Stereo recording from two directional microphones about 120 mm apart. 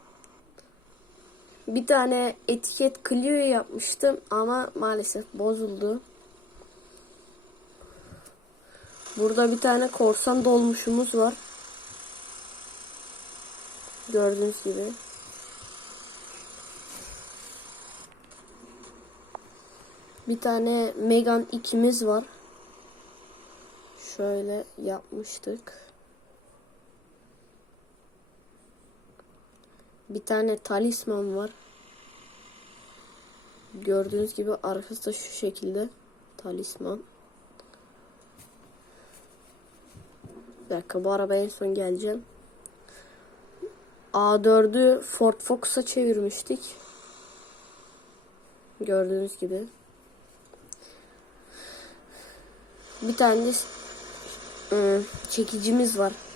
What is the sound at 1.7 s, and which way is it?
Speech, 20° left (ahead or behind).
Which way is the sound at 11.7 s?
45° right (ahead or behind).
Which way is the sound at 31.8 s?
50° right (ahead or behind).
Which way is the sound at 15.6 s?
45° right (ahead or behind).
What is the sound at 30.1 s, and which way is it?
Speech, 30° left (ahead or behind).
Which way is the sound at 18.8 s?
15° right (ahead or behind).